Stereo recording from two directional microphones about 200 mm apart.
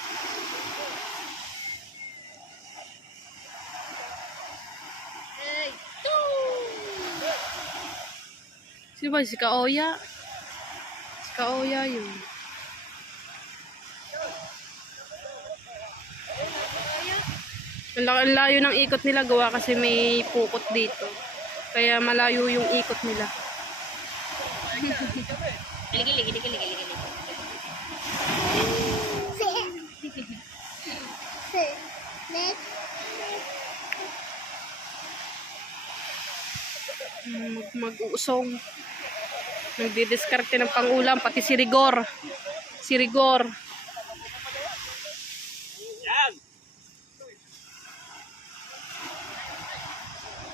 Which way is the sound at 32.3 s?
45° left (ahead or behind).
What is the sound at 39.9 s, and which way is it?
Speech, 5° left (ahead or behind).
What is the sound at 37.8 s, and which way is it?
Speech, centre (ahead or behind).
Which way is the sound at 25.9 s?
50° left (ahead or behind).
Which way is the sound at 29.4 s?
40° left (ahead or behind).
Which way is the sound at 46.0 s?
35° right (ahead or behind).